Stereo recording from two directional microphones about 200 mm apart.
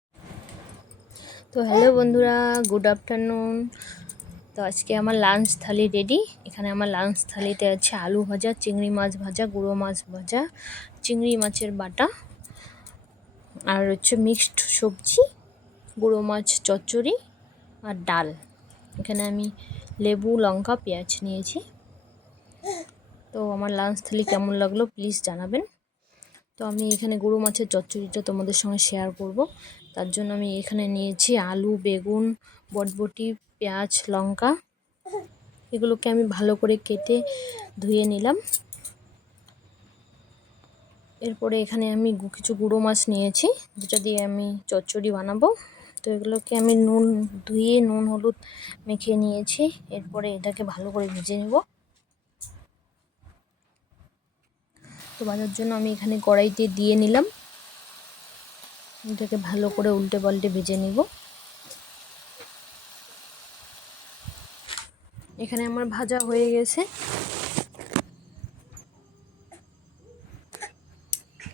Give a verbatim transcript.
তো হ্যালো বন্ধুরা, good afternoon. তো আজকে আমার লাঞ্চ থালি রেডি। এখানে আমার লাঞ্চ থালিতে আছে আলু ভাজা, চিংড়ি মাছ ভাজা, গুঁড়ো মাছ ভাজা, চিংড়ি মাছের বাটা, আর হচ্ছে মিক্সড সবজি, গুঁড়ো মাছ চচ্চড়ি আর ডাল। এখানে আমি লেবু, লঙ্কা, পেঁয়াজ নিয়েছি। তো আমার লাঞ্চ থালি কেমন লাগলো প্লিজ জানাবেন। তো আমি এখানে গুঁড়ো মাছের চচ্চড়িটা তোমাদের সঙ্গে শেয়ার করব। তার জন্য আমি এখানে নিয়েছি আলু, বেগুন, বটবটি, পেঁয়াজ, লঙ্কা। এগুলোকে আমি ভালো করে কেটে ধুয়ে নিলাম। এরপরে এখানে আমি কিছু গুঁড়ো মাছ নিয়েছি, যেটা দিয়ে আমি চচ্চড়ি বানাবো। তো এগুলোকে আমি নুন ধুয়ে নুন হলুদ মেখে নিয়েছি। এরপরে এটাকে ভালো করে ভেজে নেব। তো ভাজার জন্য আমি এখানে কড়াইতে দিয়ে নিলাম। এটাকে ভালো করে উল্টে পাল্টে ভেজে নিব। এখানে আমার ভাজা হয়ে গেছে।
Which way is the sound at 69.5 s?
10° left (ahead or behind).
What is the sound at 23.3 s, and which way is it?
A woman's voice, 15° left (ahead or behind).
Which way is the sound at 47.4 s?
25° left (ahead or behind).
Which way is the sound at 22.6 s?
30° left (ahead or behind).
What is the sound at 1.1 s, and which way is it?
A woman's voice, 20° left (ahead or behind).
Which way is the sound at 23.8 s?
20° left (ahead or behind).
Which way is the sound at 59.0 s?
20° left (ahead or behind).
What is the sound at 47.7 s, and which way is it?
Speech, 20° left (ahead or behind).